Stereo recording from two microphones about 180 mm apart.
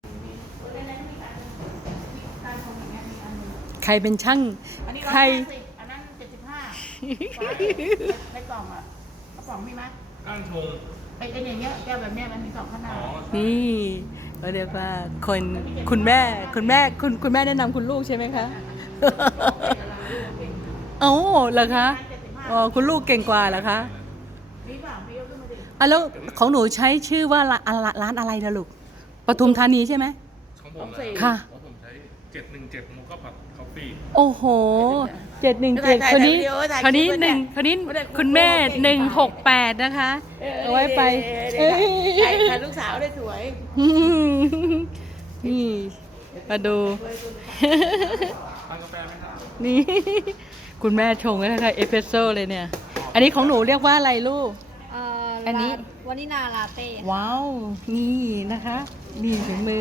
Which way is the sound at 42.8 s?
Centre (ahead or behind).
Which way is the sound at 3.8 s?
15° right (ahead or behind).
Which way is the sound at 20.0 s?
10° left (ahead or behind).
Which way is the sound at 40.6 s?
15° right (ahead or behind).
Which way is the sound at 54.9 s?
40° right (ahead or behind).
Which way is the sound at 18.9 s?
15° left (ahead or behind).